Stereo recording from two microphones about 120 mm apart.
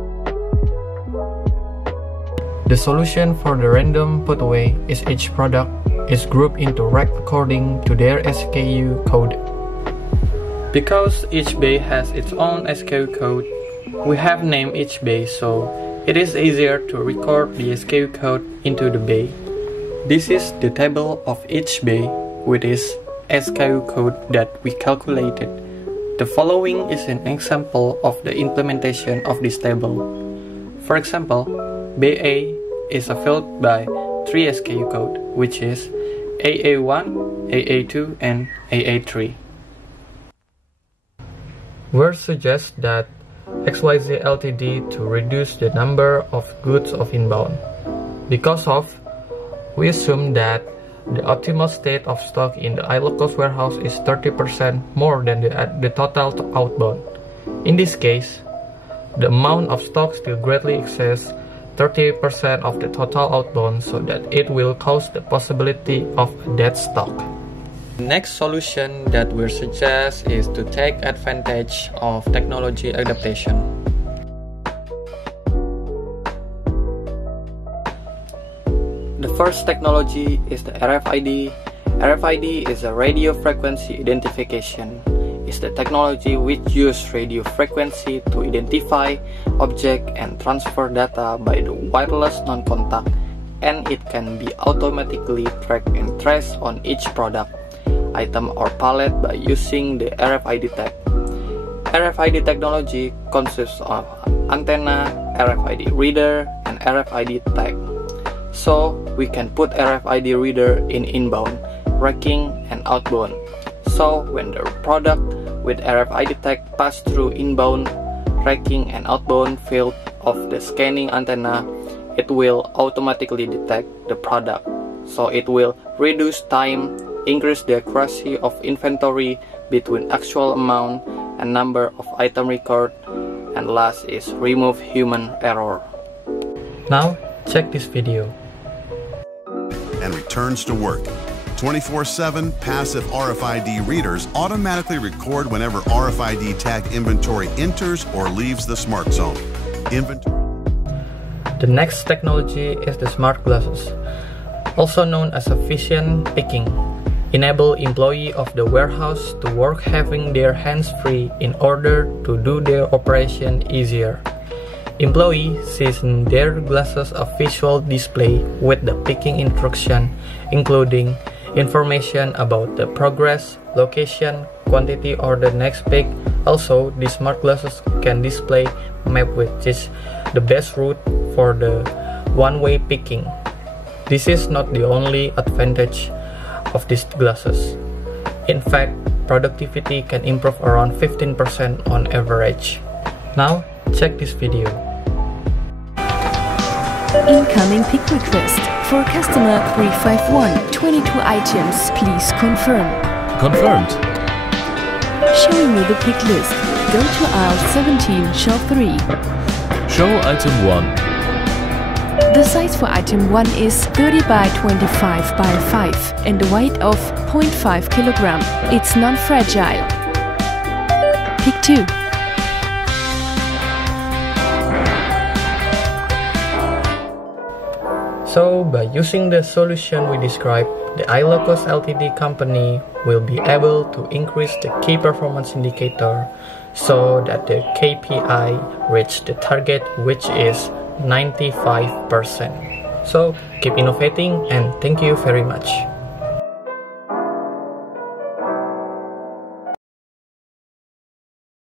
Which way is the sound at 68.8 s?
10° right (ahead or behind).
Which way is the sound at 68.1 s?
5° right (ahead or behind).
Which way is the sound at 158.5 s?
10° right (ahead or behind).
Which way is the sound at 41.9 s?
15° right (ahead or behind).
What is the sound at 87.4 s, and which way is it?
Speech, 5° right (ahead or behind).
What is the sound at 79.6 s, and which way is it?
Speech, 10° left (ahead or behind).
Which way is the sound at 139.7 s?
Centre (ahead or behind).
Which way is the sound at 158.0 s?
5° left (ahead or behind).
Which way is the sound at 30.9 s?
10° right (ahead or behind).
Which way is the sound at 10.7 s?
10° right (ahead or behind).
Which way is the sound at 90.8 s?
15° right (ahead or behind).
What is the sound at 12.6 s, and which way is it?
Speech, 10° right (ahead or behind).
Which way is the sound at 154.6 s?
10° left (ahead or behind).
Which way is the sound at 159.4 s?
Centre (ahead or behind).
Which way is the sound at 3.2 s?
10° right (ahead or behind).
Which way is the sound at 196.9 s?
Centre (ahead or behind).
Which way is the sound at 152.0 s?
10° left (ahead or behind).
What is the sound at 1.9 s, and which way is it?
Music, centre (ahead or behind).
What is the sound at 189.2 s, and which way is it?
Speech, centre (ahead or behind).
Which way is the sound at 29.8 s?
10° left (ahead or behind).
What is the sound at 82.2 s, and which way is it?
Speech, 10° left (ahead or behind).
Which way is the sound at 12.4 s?
5° left (ahead or behind).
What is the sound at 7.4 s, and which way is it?
Speech, 10° right (ahead or behind).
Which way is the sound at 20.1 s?
5° right (ahead or behind).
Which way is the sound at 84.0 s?
5° left (ahead or behind).